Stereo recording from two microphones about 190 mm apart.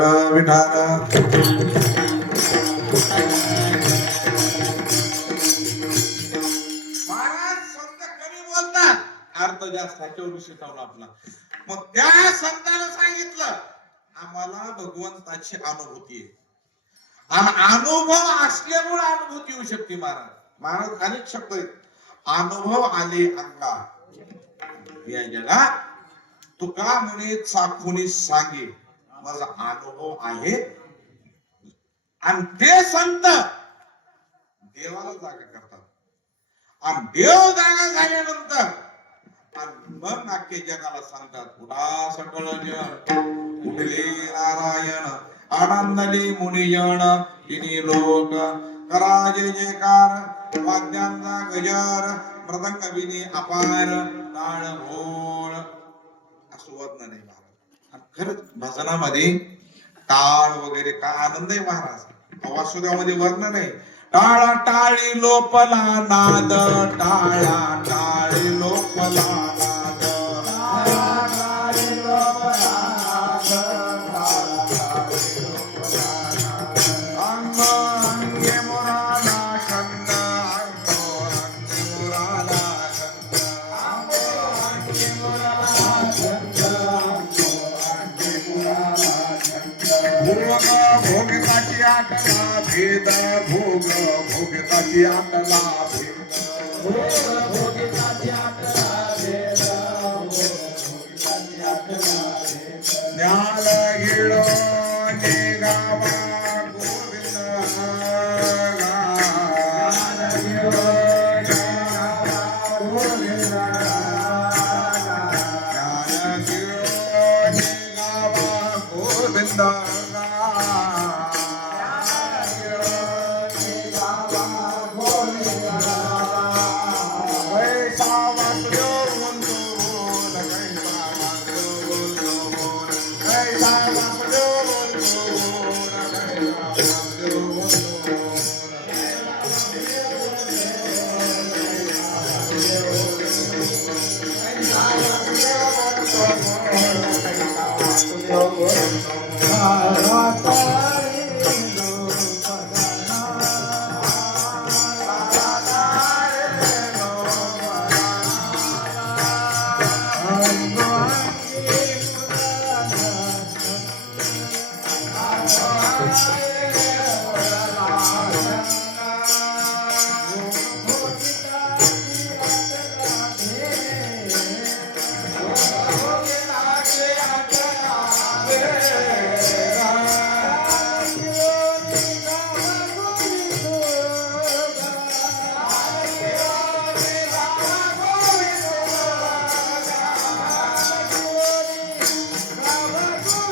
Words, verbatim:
विठाला अर्थ जास्त त्याच्यावर शिकवला आपला. मग त्या संतानं सांगितलं आम्हाला भगवंताची अनुभूती आहे आणि अनुभव असल्यामुळे अनुभूती येऊ शकते. महाराज महाराज अनेक शब्द आहेत. अनुभव आले अंगा या जगात तुका म्हणे चाखुनी सांगे माझा अनुभव आहे. आणि ते संत देवाला जागा करतात आणि देव जागा झाल्यानंतर आणि मग नाट्य जगाला सांगतात उठा सकळ उठले नारायण आनंदले मुनिजन तिन्ही लोक करा जय जयकार वाद्यांचा गजर मृदंग विने अपार ताळ भोळ असं वर्णन नाही महाराज. खरंच भजनामध्ये टाळ वगैरे का आनंद आहे महाराज. वासुदेवामध्ये वर्णन आहे टाळा टाळी लोपला नाद टाळा टाळी लोपला नाद टाळा टाळी लोपला नाद टाळा टाळी लोपला नाद अंग अंगे मुराला कंद अंगो अंगे मुराला कंद अंगो अंगे मुराला कंद अंगो अंगे मुराला कंद भोग भोगताची आटला भेद भोग भोगताची आटला भेद भोग भोगताची आटला भेद भोगताची आटला भेद ज्ञान गिळो निगावा गोविंद ज्ञान गिळो निगावा गोविंद ज्ञान गिळो निगावा गोविंद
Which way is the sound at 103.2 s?
40° left (ahead or behind).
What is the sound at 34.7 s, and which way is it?
A man's voice, 40° left (ahead or behind).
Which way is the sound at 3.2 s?
35° left (ahead or behind).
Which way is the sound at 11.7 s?
40° left (ahead or behind).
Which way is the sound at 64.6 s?
40° left (ahead or behind).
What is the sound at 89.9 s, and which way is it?
Music, 45° left (ahead or behind).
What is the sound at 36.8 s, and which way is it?
A man's voice, 40° left (ahead or behind).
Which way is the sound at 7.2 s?
40° left (ahead or behind).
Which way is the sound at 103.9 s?
50° left (ahead or behind).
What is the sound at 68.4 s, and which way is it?
Mantra, 35° left (ahead or behind).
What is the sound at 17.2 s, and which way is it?
A man's voice, 35° left (ahead or behind).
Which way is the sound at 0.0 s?
40° left (ahead or behind).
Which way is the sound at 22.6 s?
35° left (ahead or behind).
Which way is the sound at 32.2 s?
40° left (ahead or behind).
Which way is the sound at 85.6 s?
35° left (ahead or behind).